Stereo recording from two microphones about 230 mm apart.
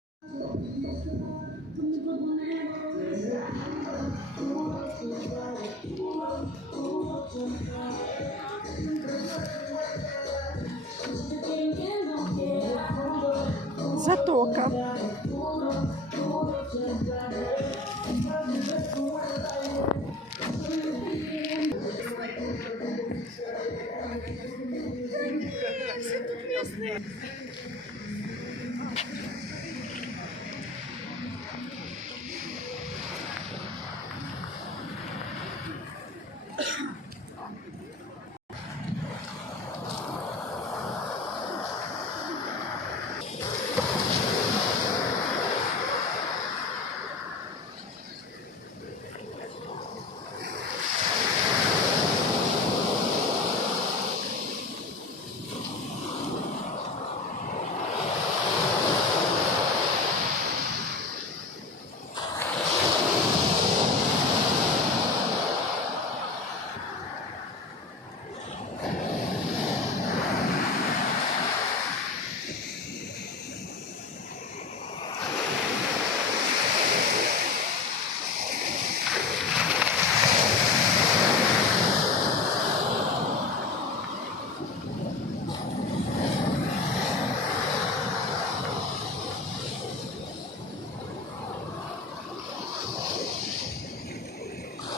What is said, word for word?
Затока.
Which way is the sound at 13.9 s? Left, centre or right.
Right.